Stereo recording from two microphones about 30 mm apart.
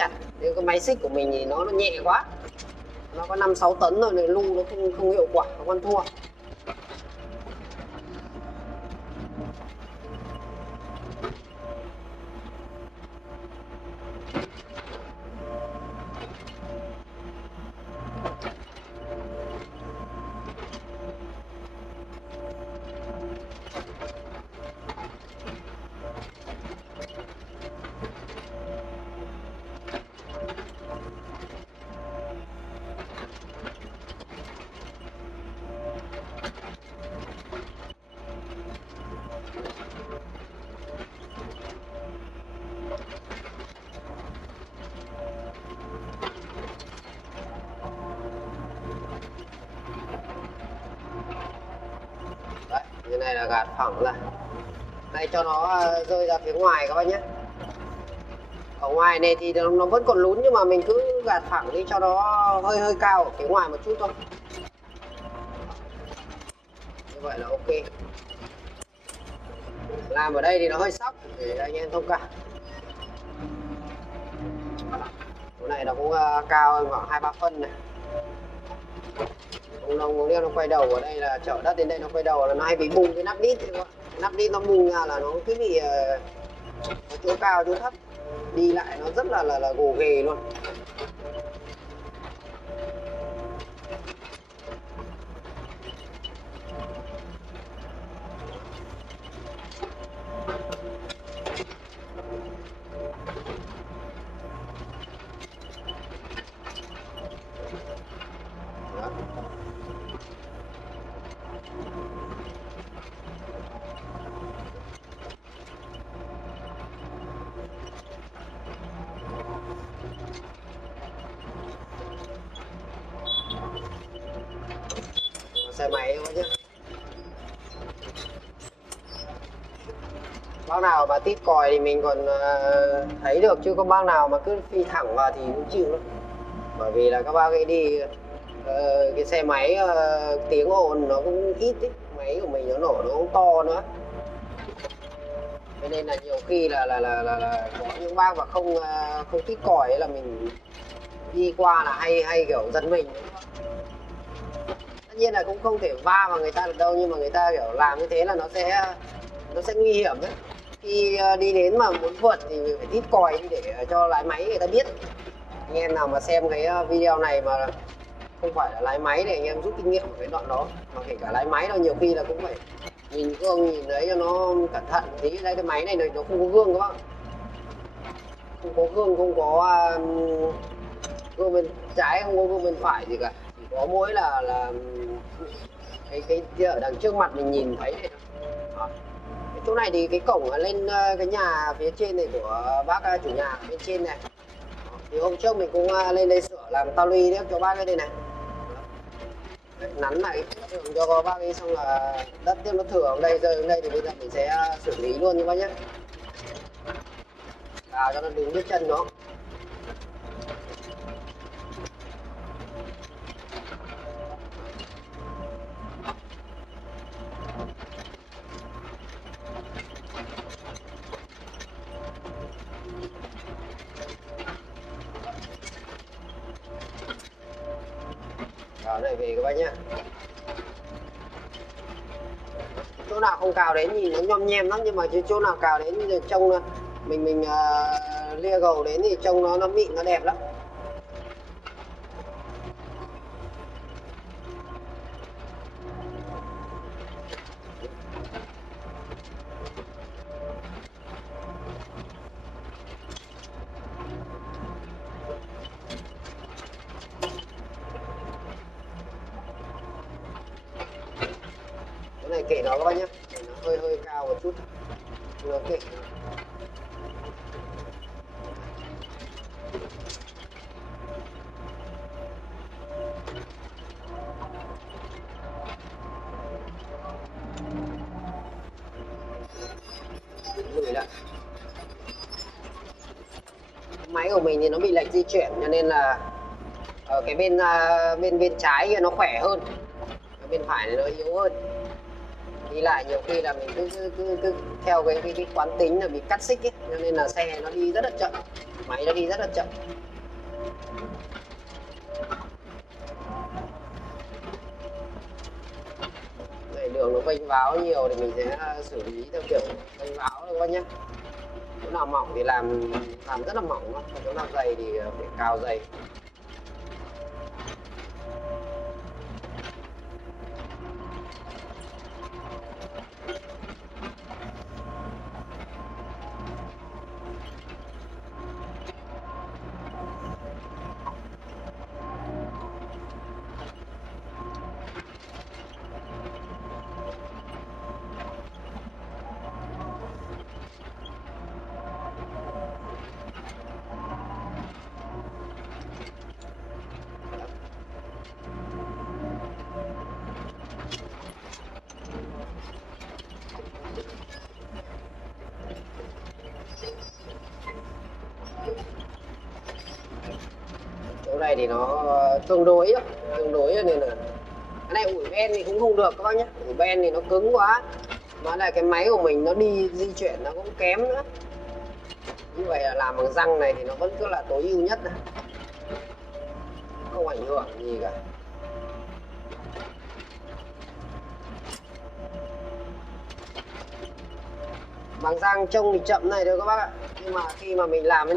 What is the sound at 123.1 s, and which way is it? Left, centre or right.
Vehicle, centre.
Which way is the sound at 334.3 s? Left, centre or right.
Centre.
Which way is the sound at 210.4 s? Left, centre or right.
Centre.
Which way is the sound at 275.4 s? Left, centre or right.
Centre.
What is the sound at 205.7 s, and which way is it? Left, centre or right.
Sewing machine, centre.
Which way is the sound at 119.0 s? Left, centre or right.
Centre.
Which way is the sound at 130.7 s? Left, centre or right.
Centre.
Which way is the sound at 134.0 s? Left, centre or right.
Centre.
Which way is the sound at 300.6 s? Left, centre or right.
Centre.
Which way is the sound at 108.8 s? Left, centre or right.
Centre.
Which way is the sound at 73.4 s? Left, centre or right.
Centre.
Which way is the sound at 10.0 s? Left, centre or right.
Centre.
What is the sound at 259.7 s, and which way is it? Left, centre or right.
Train, centre.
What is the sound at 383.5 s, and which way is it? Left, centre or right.
Engine, centre.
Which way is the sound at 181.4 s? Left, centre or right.
Centre.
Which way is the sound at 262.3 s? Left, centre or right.
Centre.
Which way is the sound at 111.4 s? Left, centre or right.
Centre.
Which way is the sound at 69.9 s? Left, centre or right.
Centre.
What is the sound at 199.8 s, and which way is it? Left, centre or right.
Speech, centre.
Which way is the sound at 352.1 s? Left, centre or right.
Centre.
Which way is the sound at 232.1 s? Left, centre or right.
Centre.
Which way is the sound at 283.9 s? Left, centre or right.
Centre.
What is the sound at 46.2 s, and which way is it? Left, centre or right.
Mechanisms, centre.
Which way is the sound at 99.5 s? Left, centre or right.
Centre.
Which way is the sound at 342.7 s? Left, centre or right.
Centre.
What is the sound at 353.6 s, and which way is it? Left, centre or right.
Bird, centre.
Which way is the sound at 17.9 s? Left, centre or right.
Centre.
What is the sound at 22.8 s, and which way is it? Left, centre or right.
Train, centre.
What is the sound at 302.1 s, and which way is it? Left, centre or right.
Mechanisms, centre.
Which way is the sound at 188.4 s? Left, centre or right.
Centre.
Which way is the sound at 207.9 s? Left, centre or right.
Centre.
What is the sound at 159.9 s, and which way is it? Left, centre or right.
A man's voice, centre.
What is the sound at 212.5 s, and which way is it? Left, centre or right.
Train, centre.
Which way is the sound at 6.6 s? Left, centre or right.
Centre.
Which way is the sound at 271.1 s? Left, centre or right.
Centre.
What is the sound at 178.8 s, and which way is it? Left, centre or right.
Speech, centre.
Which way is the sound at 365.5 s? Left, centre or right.
Centre.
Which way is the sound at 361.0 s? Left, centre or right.
Centre.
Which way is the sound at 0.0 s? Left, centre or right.
Centre.